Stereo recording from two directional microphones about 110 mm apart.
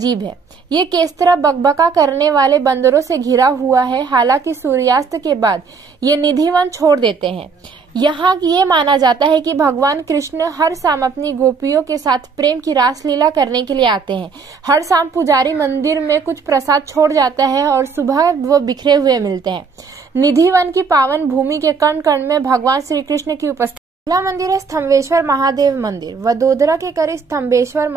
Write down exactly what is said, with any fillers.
अजीब है। ये किस तरह बकबका करने वाले बंदरों से घिरा हुआ है। हालांकि सूर्यास्त के बाद ये निधिवन छोड़ देते हैं। यहाँ ये माना जाता है कि भगवान कृष्ण हर शाम अपनी गोपियों के साथ प्रेम की रासलीला करने के लिए आते हैं। हर शाम पुजारी मंदिर में कुछ प्रसाद छोड़ जाता है और सुबह वो बिखरे हुए मिलते हैं। निधिवन की पावन भूमि के कण कण में भगवान श्री कृष्ण की उपस्थिति। पहला मंदिर है स्तंभेश्वर महादेव मंदिर। वडोदरा के करीब स्तंभेश्वर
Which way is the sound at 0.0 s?
40° right (ahead or behind).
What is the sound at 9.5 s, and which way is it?
A woman's voice, 30° right (ahead or behind).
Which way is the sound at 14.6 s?
30° right (ahead or behind).